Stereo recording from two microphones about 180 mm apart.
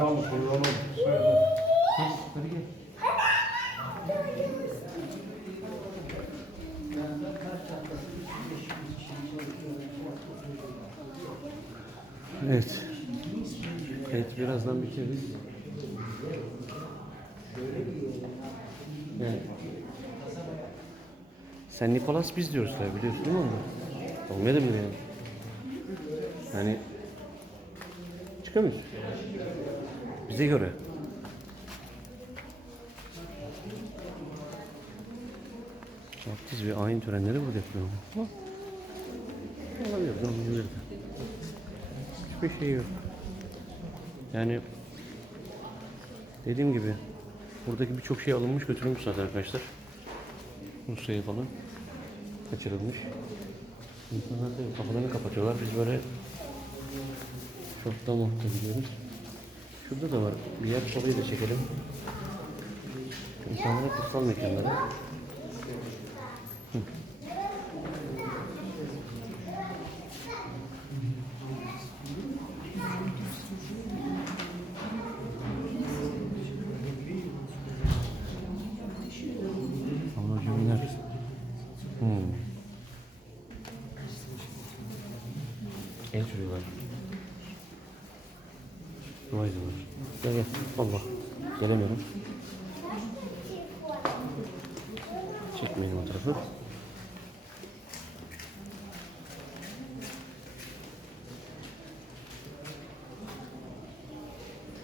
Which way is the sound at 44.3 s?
5° right (ahead or behind).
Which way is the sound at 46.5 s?
15° right (ahead or behind).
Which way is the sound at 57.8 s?
25° right (ahead or behind).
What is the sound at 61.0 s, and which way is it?
A man's voice, 25° right (ahead or behind).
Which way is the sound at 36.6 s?
10° right (ahead or behind).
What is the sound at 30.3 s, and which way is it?
Speech, 10° right (ahead or behind).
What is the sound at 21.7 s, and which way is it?
Speech, 15° right (ahead or behind).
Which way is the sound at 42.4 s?
15° right (ahead or behind).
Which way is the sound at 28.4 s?
25° right (ahead or behind).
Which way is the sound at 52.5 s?
20° right (ahead or behind).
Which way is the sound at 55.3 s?
10° right (ahead or behind).